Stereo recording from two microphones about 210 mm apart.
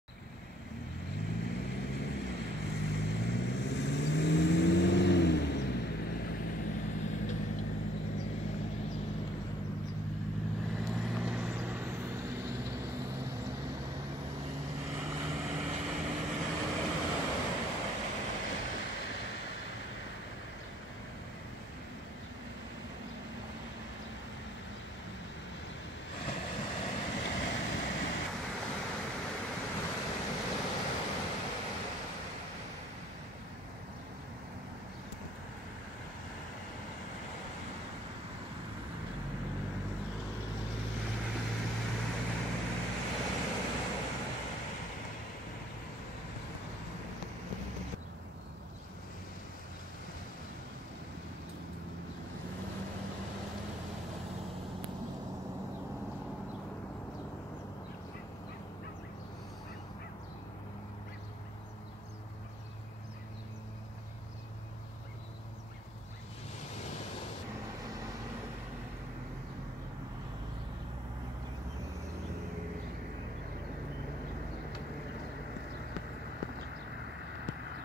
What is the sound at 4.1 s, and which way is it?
Vehicle, 55° left (ahead or behind).